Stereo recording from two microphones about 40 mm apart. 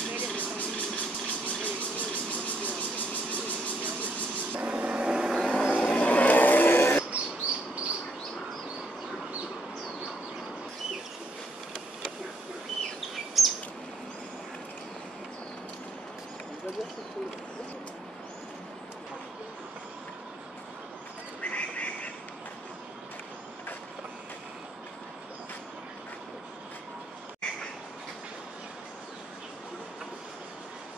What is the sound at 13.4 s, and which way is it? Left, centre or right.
Bird vocalization, centre.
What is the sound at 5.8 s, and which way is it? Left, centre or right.
Vehicle, left.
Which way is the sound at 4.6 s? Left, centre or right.
Right.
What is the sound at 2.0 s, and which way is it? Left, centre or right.
Vehicle, left.